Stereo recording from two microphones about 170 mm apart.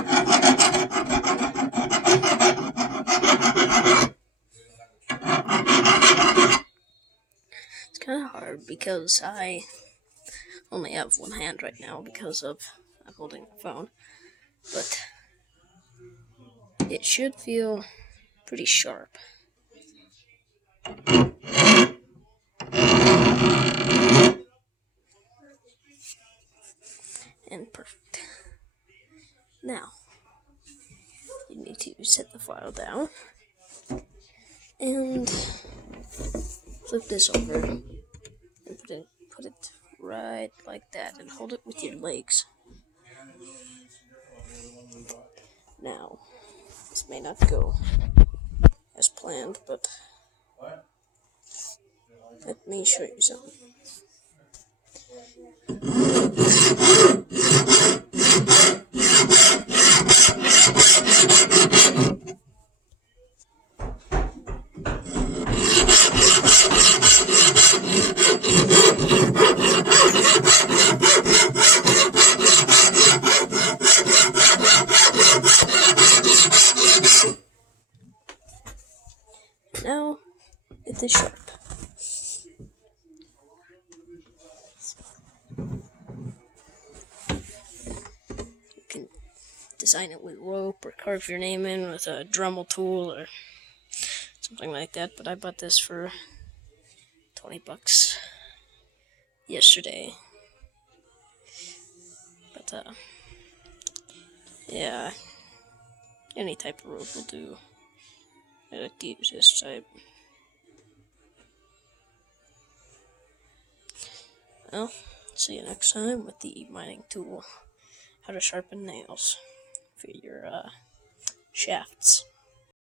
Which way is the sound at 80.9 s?
70° left (ahead or behind).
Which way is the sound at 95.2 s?
Centre (ahead or behind).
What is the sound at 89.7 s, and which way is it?
Speech, 50° left (ahead or behind).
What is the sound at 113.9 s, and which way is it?
Music, centre (ahead or behind).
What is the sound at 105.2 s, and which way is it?
Music, 15° left (ahead or behind).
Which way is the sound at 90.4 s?
30° left (ahead or behind).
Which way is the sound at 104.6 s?
Centre (ahead or behind).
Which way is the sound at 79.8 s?
90° left.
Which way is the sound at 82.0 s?
90° left.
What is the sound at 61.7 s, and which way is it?
Filing, 30° left (ahead or behind).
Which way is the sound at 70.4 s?
10° left (ahead or behind).